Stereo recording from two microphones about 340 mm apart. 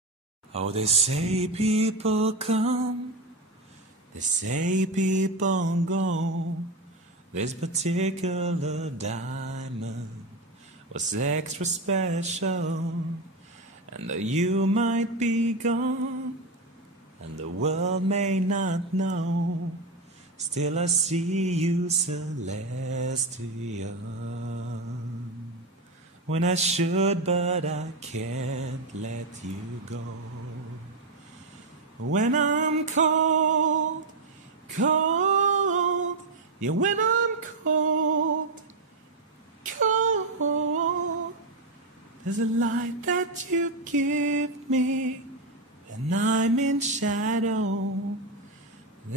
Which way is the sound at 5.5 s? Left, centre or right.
Right.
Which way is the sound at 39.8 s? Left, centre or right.
Right.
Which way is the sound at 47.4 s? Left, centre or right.
Right.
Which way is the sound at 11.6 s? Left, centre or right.
Centre.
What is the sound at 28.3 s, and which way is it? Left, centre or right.
Mantra, right.